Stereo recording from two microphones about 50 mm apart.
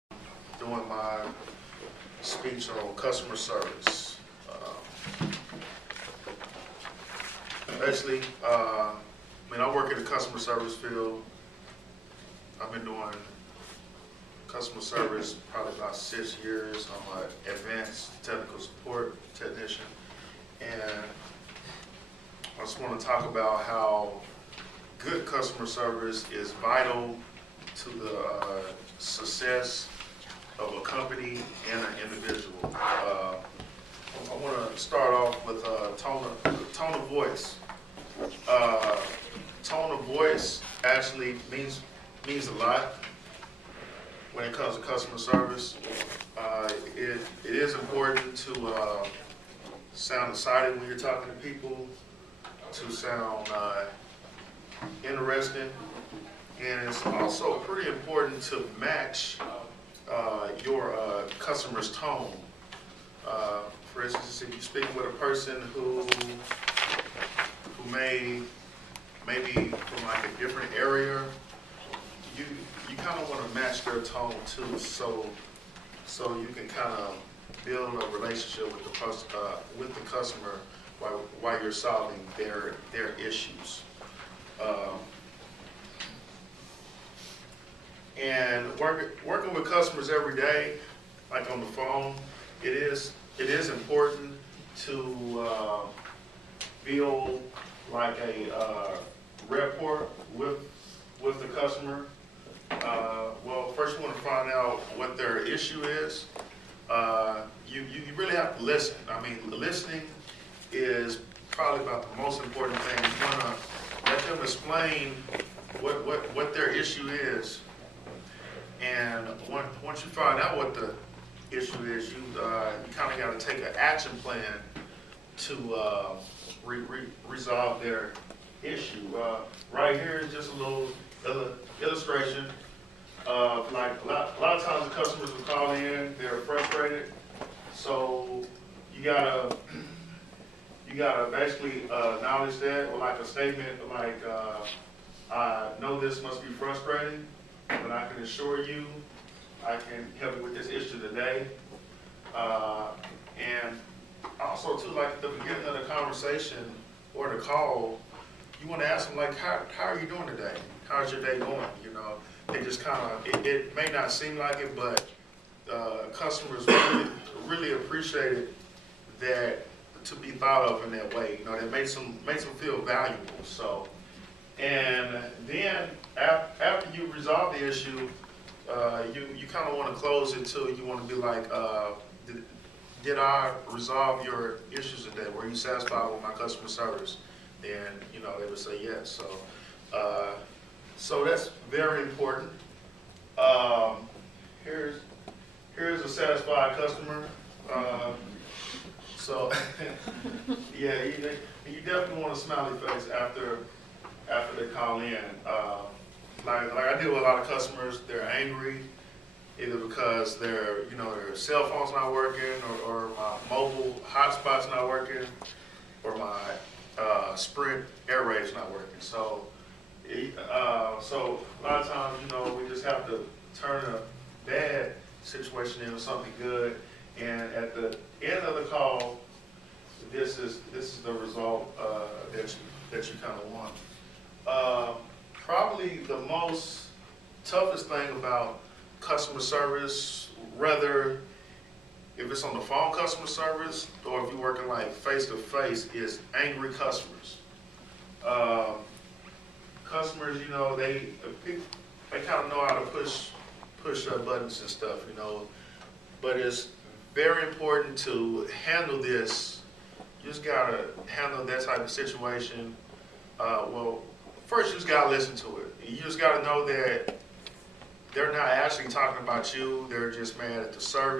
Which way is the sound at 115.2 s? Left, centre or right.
Left.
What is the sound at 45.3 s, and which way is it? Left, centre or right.
Speech, left.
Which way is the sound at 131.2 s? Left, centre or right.
Centre.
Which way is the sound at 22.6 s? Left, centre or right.
Centre.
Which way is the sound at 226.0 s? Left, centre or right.
Centre.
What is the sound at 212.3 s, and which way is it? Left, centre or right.
Speech, centre.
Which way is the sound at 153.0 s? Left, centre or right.
Centre.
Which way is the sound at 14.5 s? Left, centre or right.
Centre.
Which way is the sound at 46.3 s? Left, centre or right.
Centre.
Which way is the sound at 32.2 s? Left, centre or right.
Left.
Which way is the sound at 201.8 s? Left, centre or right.
Centre.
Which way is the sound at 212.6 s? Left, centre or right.
Left.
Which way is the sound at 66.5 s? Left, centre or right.
Centre.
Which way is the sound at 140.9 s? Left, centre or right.
Centre.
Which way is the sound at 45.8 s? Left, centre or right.
Left.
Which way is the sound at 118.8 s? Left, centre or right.
Centre.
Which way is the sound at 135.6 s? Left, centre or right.
Centre.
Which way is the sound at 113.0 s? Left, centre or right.
Centre.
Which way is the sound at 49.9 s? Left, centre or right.
Centre.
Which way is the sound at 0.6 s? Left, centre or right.
Centre.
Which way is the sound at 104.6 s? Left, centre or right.
Left.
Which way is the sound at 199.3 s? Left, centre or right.
Centre.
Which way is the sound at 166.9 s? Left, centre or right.
Centre.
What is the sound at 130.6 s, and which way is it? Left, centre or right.
Speech, right.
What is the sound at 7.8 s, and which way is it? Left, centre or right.
Speech, centre.